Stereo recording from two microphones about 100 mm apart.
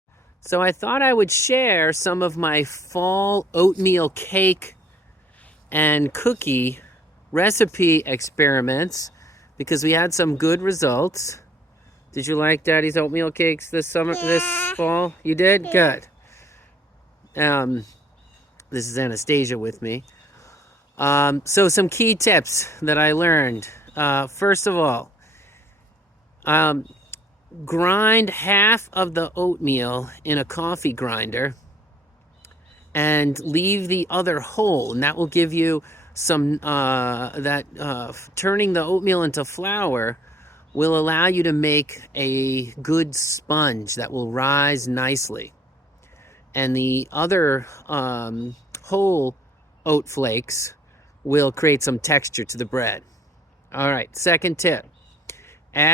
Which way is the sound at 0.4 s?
25° left (ahead or behind).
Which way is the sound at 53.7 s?
25° left (ahead or behind).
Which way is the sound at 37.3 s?
25° left (ahead or behind).